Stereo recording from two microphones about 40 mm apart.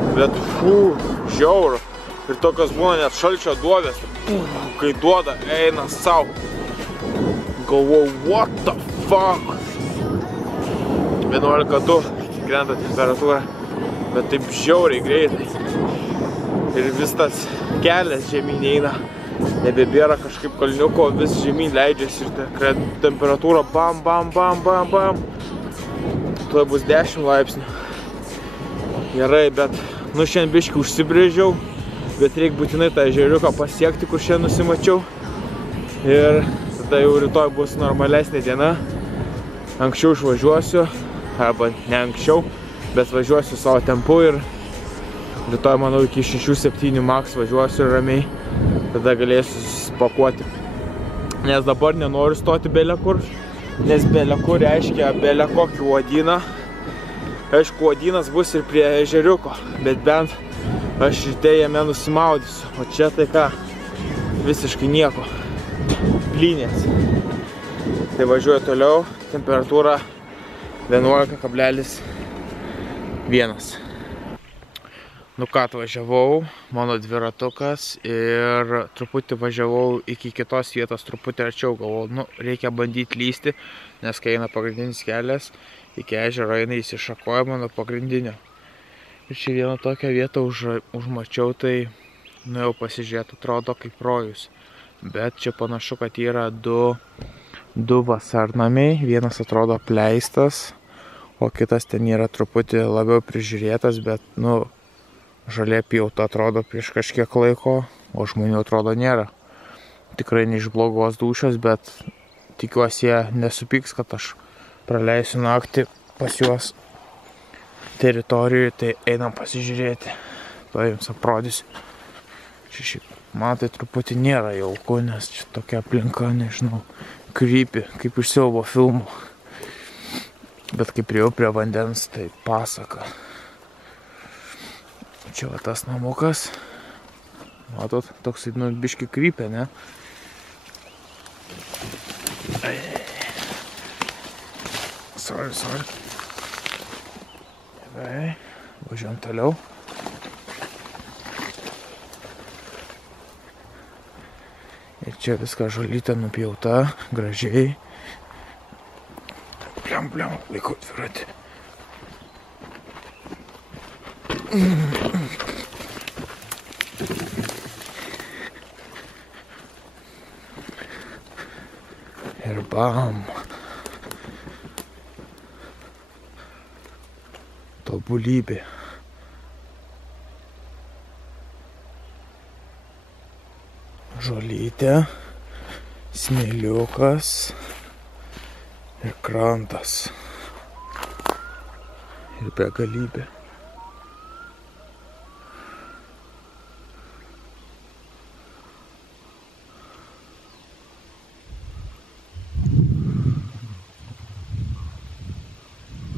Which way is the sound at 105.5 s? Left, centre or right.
Centre.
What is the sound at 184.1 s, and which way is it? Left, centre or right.
Speech, centre.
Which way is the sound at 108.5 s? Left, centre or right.
Centre.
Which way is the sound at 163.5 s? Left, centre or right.
Left.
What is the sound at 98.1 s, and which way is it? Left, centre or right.
Speech, centre.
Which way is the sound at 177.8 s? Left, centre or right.
Centre.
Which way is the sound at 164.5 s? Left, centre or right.
Centre.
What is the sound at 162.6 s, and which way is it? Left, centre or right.
Run, centre.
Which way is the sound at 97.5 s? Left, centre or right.
Right.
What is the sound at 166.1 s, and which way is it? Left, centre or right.
Run, centre.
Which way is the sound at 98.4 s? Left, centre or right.
Centre.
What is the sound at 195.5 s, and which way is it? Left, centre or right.
Police car, centre.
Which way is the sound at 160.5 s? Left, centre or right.
Centre.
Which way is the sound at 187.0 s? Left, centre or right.
Centre.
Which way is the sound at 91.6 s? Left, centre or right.
Centre.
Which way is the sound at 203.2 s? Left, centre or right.
Left.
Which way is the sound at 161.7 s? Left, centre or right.
Left.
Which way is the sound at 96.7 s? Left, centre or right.
Centre.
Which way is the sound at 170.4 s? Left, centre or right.
Centre.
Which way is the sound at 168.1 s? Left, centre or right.
Centre.